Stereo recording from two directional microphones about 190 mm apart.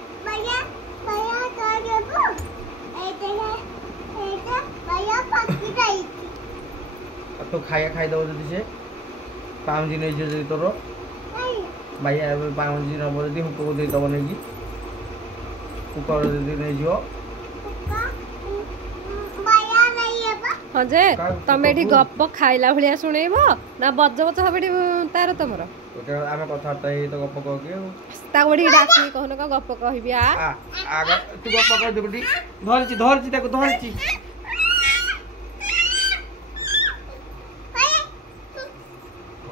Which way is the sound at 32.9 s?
Centre (ahead or behind).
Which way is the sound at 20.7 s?
45° right (ahead or behind).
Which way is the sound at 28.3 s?
40° right (ahead or behind).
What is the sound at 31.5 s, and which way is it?
Speech, 10° left (ahead or behind).